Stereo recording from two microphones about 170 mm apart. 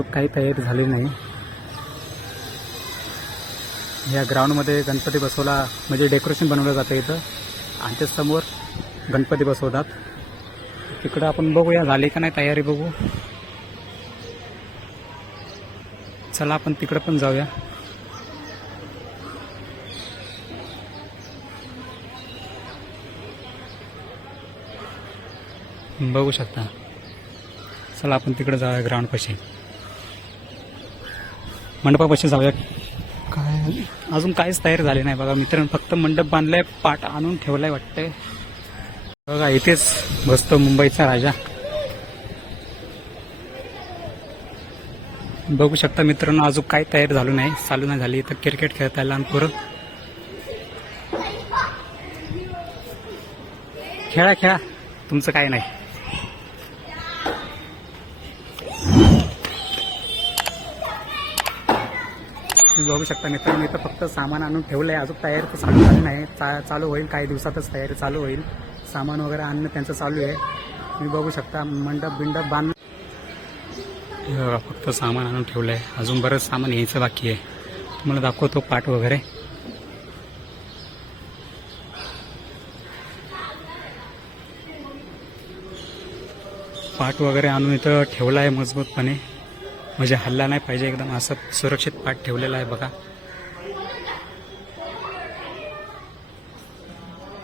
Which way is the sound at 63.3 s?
10° right (ahead or behind).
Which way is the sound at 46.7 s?
15° left (ahead or behind).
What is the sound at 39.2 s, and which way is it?
Speech, 20° left (ahead or behind).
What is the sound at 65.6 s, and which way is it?
A man's voice, centre (ahead or behind).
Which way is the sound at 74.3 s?
Centre (ahead or behind).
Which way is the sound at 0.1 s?
10° left (ahead or behind).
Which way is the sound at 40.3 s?
10° left (ahead or behind).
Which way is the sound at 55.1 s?
15° left (ahead or behind).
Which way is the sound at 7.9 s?
10° left (ahead or behind).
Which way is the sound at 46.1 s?
Centre (ahead or behind).